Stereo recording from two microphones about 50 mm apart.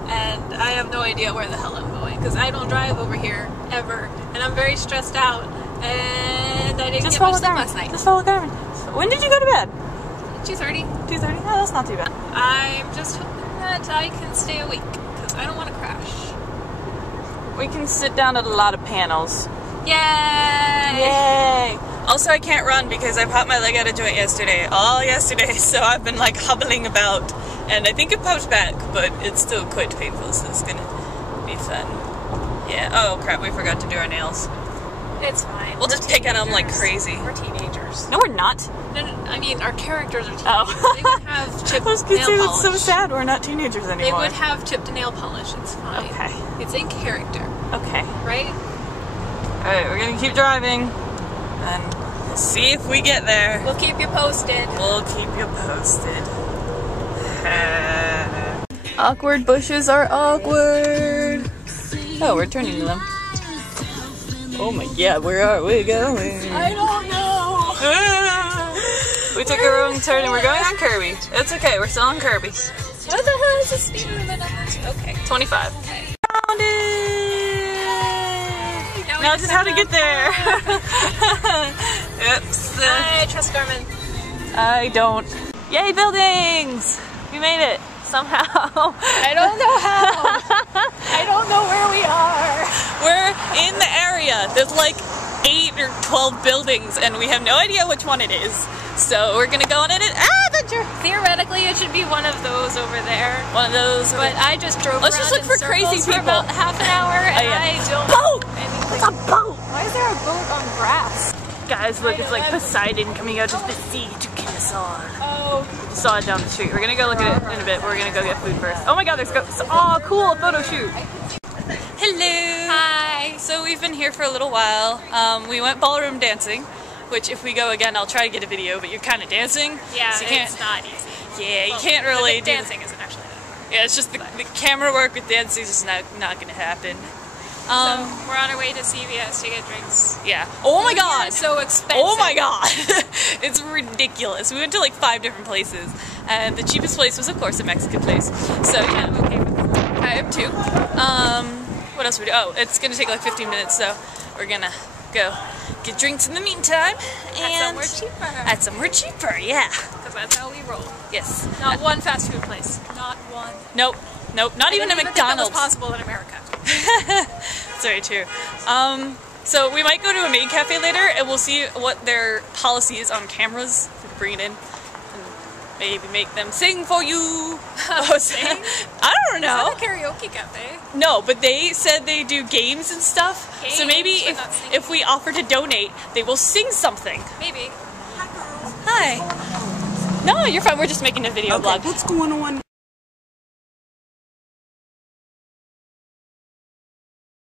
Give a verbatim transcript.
and I have no idea where the hell I'm going because I don't drive over here ever, and I'm very stressed out, and I didn't Just get much sleep last night. Just follow Garmin. When did you go to bed? two thirty. two thirty? Oh, that's not too bad. I'm just hoping that I can stay awake because I don't want to crash. We can sit down at a lot of panels. Yay! Yay! Also, I can't run because I popped my leg out of joint yesterday, all yesterday, so I've been like hobbling about, and I think it popped back, but it's still quite painful, so it's gonna be fun. Yeah, oh crap, we forgot to do our nails. It's fine. We'll we're just pick at them like crazy. We're teenagers. No, we're not. No, no, I mean, our characters are teenagers. Oh. They would have chipped nail polish. It's so sad we're not teenagers anymore. They would have chipped nail polish, it's fine. Okay. It's in character. Okay. Right? Alright, we're gonna keep driving, and we'll see if we get there. We'll keep you posted. We'll keep you posted. Awkward bushes are awkward. Oh, we're turning to them. Oh my god, where are we going? I don't know. Ah, we took a wrong turn and we're going on Kirby. It's okay, we're still on Kirby. What the hell is the speed limit on this? Okay. twenty-five. Okay. Found it! Now, now just how to get there. Oops. I trust Garmin. I don't. Yay, buildings! We made it. Somehow. I don't know how. I don't know where we are. We're in the area. There's like eight or twelve buildings and we have no idea which one it is. So we're gonna go on an adventure. Theoretically it should be one of those over there. One of those. But I just drove Let's around just look for crazy people. For about half an hour and oh, yeah. I don't boat! know anything. It's a boat! Why is there a boat on grass? Guys, look, it's like Poseidon coming out of the sea to kill us all. Oh. Saw it down the street. We're gonna go look at it in a bit, but we're gonna go get food first. Oh my god, there's ghosts. Oh, cool, a photo shoot. Hello. Hi. So we've been here for a little while. Um, we went ballroom dancing, which if we go again, I'll try to get a video, but you're kind of dancing. Yeah, so you can't, it's not easy. Yeah, you well, can't really do dancing isn't actually that hard. Yeah, it's just the, the camera work with dancing is just not, not gonna happen. Um, so we're on our way to C V S to get drinks. Yeah. Oh my god! It's so expensive. Oh my god! It's ridiculous. We went to like five different places, and the cheapest place was, of course, a Mexican place. So yeah, I'm okay with that. I am too. Um, what else we do? Oh, it's gonna take like fifteen minutes, so we're gonna go get drinks in the meantime. And at somewhere cheaper. At somewhere cheaper, yeah. Because that's how we roll. Yes. Not uh, one fast food place. Not one. Nope. Nope. Not I even a even McDonald's. Think that was possible in America. That's very true. Um, so we might go to a maid cafe later and we'll see what their policy is on cameras. We can bring it in and maybe make them sing for you. Oh, sing? I don't know. Is that a karaoke cafe? No, but they said they do games and stuff. Games, so maybe if, if we offer to donate, they will sing something. Maybe. Hi. No, you're fine. We're just making a video okay, blog. What's going on?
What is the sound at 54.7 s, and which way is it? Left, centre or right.
Speech, left.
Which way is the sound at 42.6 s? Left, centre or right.
Left.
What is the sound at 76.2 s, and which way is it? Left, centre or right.
Music, centre.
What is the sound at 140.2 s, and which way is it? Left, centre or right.
Speech, centre.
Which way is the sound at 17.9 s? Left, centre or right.
Left.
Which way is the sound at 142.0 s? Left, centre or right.
Centre.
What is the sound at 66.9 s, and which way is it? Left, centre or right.
Music, centre.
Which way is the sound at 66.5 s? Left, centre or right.
Centre.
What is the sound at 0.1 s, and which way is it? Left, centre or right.
Vehicle, centre.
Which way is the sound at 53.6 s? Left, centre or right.
Right.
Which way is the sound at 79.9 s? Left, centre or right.
Left.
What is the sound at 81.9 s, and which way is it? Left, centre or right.
Vehicle, centre.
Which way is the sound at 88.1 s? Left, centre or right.
Centre.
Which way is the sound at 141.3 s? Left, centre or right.
Centre.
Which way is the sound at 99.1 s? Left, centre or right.
Centre.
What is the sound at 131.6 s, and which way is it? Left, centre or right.
Speech, centre.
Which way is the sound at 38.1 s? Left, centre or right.
Left.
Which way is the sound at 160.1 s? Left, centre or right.
Centre.